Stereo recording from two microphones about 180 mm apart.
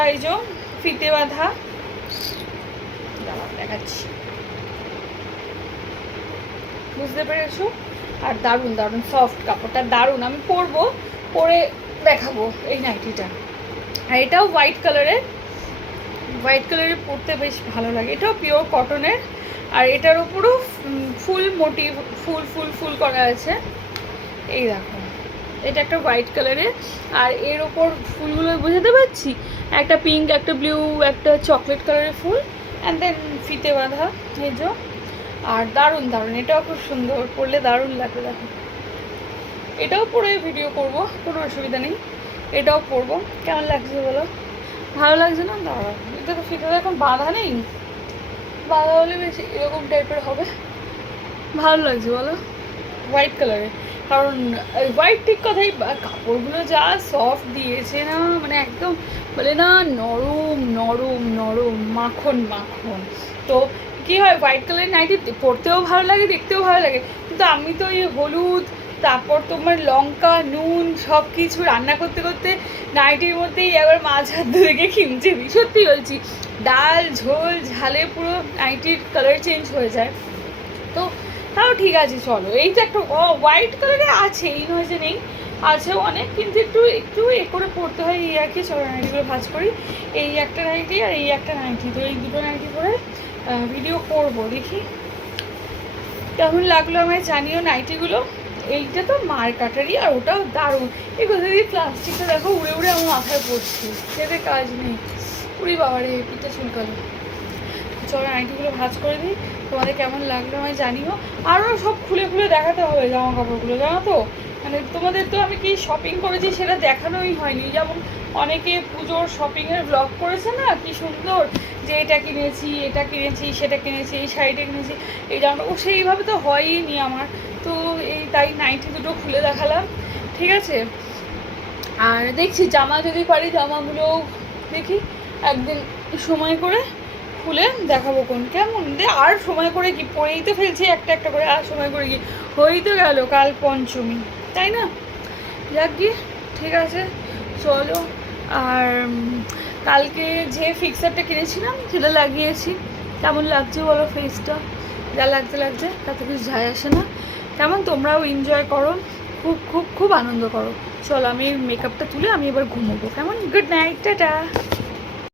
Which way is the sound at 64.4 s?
15° right (ahead or behind).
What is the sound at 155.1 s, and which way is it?
A woman's voice, 15° right (ahead or behind).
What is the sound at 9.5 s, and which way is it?
Speech, 15° right (ahead or behind).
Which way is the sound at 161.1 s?
15° right (ahead or behind).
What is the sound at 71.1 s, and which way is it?
A woman's voice, 15° right (ahead or behind).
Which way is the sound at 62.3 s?
15° right (ahead or behind).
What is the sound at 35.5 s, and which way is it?
A woman's voice, 15° right (ahead or behind).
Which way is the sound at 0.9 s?
15° right (ahead or behind).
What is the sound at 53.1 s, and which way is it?
A woman's voice, 15° right (ahead or behind).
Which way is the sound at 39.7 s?
20° right (ahead or behind).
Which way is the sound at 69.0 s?
15° right (ahead or behind).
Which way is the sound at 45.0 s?
20° right (ahead or behind).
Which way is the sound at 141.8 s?
15° right (ahead or behind).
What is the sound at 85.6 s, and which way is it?
A woman's voice, 20° right (ahead or behind).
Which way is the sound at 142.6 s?
15° right (ahead or behind).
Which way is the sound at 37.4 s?
15° right (ahead or behind).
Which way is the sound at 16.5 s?
15° right (ahead or behind).